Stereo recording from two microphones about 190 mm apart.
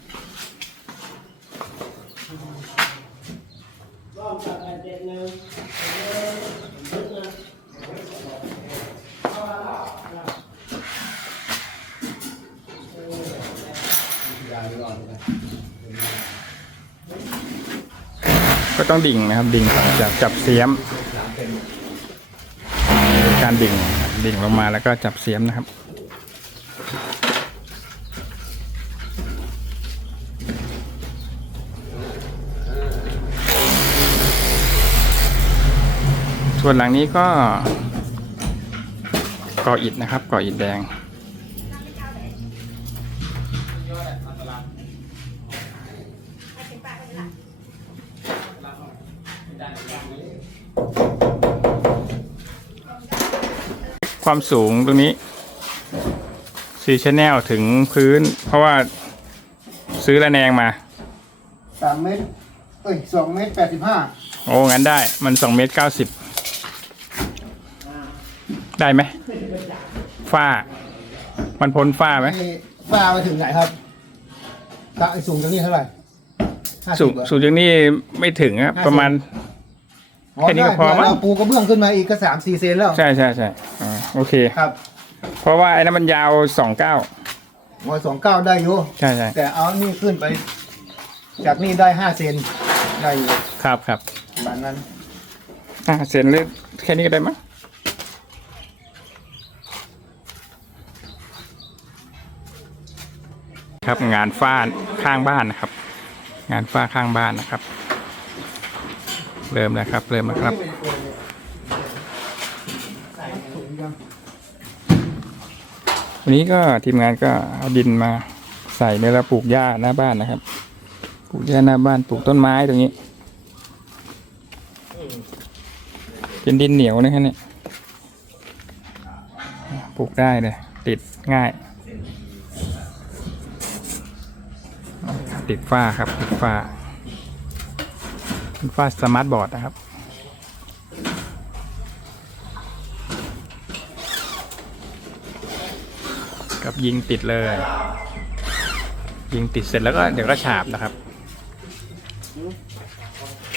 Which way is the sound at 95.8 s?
15° right (ahead or behind).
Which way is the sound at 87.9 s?
10° left (ahead or behind).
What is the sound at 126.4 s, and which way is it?
Speech, 35° right (ahead or behind).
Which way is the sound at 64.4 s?
Centre (ahead or behind).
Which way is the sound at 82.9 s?
10° right (ahead or behind).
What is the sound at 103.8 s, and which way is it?
Speech, centre (ahead or behind).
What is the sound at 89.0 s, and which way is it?
Speech, 15° right (ahead or behind).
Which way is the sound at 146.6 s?
10° right (ahead or behind).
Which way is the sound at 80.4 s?
10° left (ahead or behind).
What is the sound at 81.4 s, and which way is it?
Speech, 30° left (ahead or behind).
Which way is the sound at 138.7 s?
15° right (ahead or behind).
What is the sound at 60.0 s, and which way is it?
Speech, centre (ahead or behind).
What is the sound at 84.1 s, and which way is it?
Speech, 15° right (ahead or behind).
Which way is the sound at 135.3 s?
10° right (ahead or behind).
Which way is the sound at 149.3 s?
5° right (ahead or behind).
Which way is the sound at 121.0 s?
25° right (ahead or behind).